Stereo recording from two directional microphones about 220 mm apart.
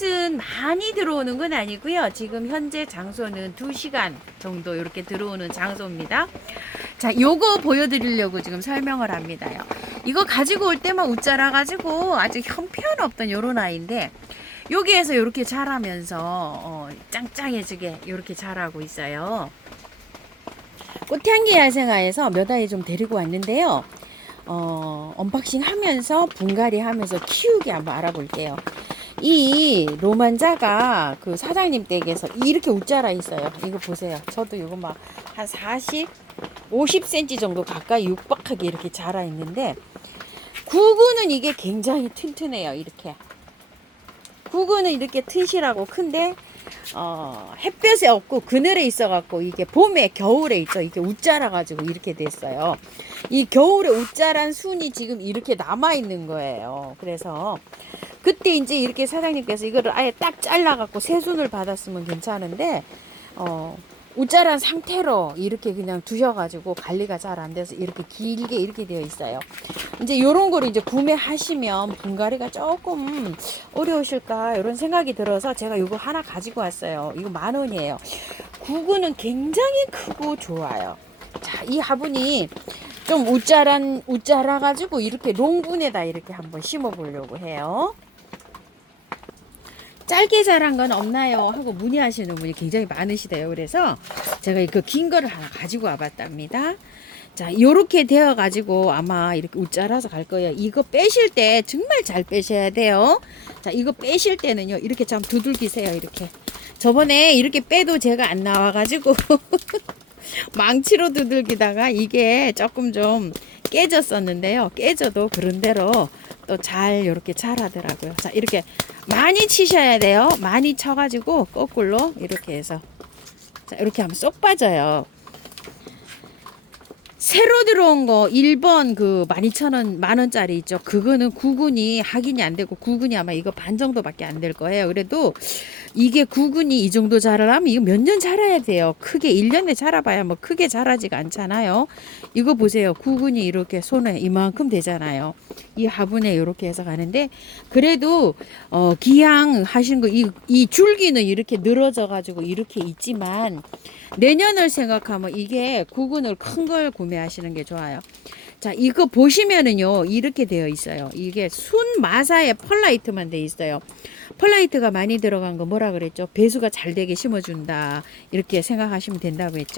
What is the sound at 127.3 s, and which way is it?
Speech, 45° left (ahead or behind).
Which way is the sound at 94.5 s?
50° left (ahead or behind).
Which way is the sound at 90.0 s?
20° left (ahead or behind).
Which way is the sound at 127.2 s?
45° left (ahead or behind).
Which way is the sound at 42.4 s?
5° right (ahead or behind).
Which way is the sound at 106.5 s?
20° left (ahead or behind).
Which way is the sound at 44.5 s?
5° right (ahead or behind).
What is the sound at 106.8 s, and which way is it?
Speech, 40° left (ahead or behind).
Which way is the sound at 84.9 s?
20° right (ahead or behind).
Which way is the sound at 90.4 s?
40° left (ahead or behind).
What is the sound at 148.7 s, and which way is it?
Speech, 45° left (ahead or behind).